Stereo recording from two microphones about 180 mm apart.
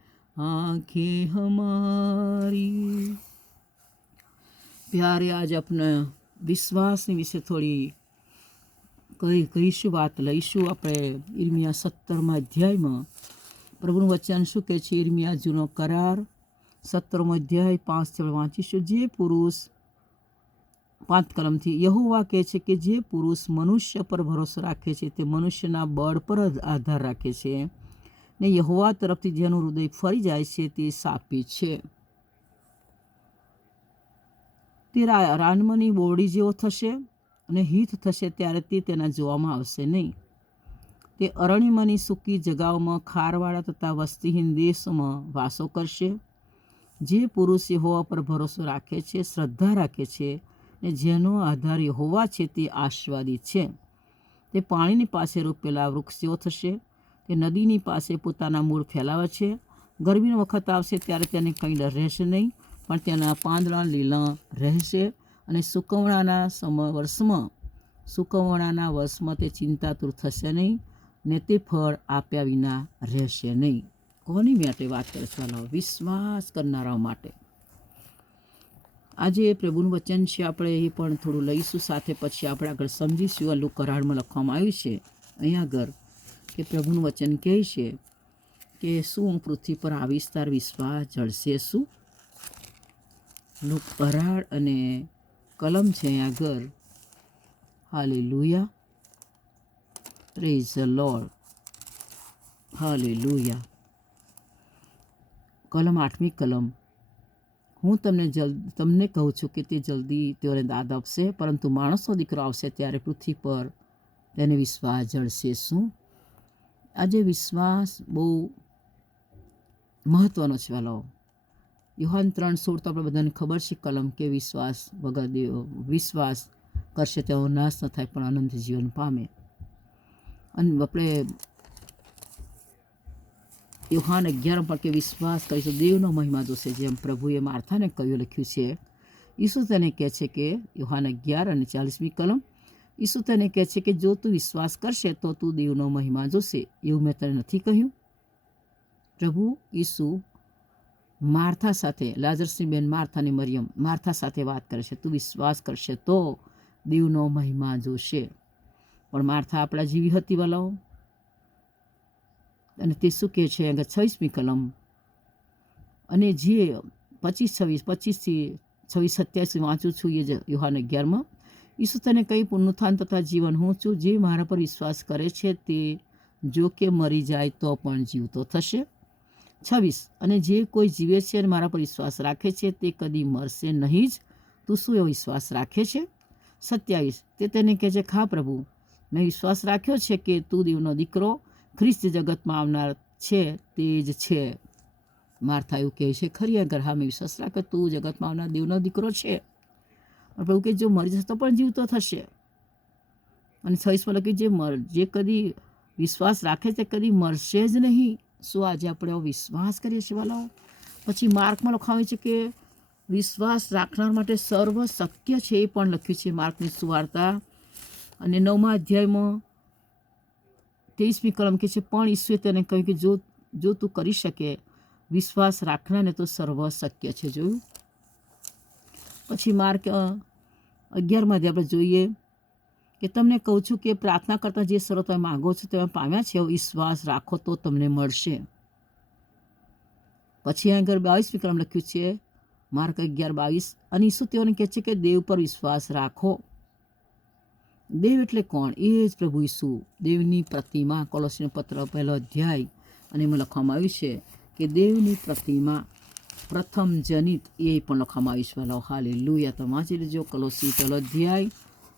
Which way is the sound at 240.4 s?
15° right (ahead or behind).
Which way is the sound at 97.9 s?
20° right (ahead or behind).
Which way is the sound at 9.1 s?
15° right (ahead or behind).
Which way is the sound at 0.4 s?
15° right (ahead or behind).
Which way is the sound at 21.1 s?
20° right (ahead or behind).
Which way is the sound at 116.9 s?
20° right (ahead or behind).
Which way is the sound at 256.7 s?
15° right (ahead or behind).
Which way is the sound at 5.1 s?
15° right (ahead or behind).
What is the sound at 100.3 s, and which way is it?
Speech, 20° right (ahead or behind).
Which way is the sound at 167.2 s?
15° right (ahead or behind).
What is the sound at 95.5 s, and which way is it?
Speech, 15° right (ahead or behind).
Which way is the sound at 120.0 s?
20° right (ahead or behind).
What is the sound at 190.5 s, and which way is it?
Speech, 15° right (ahead or behind).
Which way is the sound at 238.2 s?
20° right (ahead or behind).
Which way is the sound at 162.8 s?
15° right (ahead or behind).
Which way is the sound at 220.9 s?
15° right (ahead or behind).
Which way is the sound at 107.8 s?
20° right (ahead or behind).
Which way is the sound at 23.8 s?
15° right (ahead or behind).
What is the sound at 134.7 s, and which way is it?
Speech, 15° right (ahead or behind).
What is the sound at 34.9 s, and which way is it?
Speech, 20° right (ahead or behind).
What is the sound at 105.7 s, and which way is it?
Speech, 20° right (ahead or behind).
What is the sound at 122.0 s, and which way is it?
Speech, 20° right (ahead or behind).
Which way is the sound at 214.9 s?
10° right (ahead or behind).